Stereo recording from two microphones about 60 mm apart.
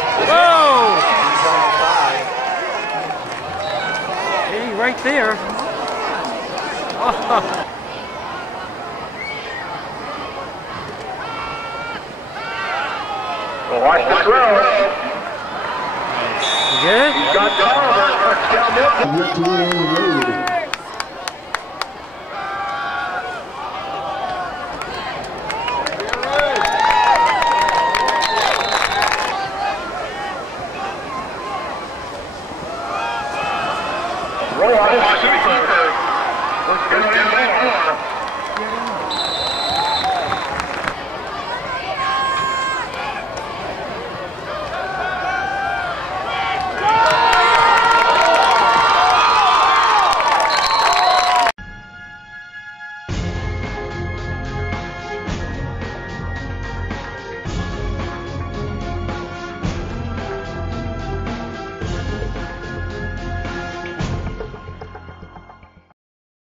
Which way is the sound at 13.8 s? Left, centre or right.
Right.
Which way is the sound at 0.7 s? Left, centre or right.
Right.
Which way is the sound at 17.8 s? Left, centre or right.
Centre.